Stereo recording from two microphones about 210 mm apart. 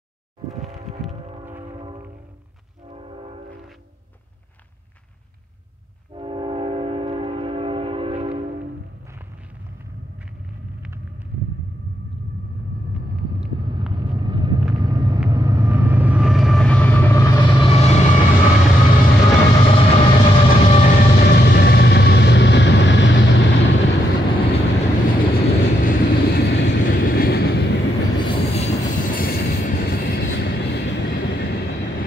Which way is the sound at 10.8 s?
5° right (ahead or behind).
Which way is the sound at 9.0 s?
10° right (ahead or behind).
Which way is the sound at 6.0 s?
25° right (ahead or behind).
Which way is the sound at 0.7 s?
30° right (ahead or behind).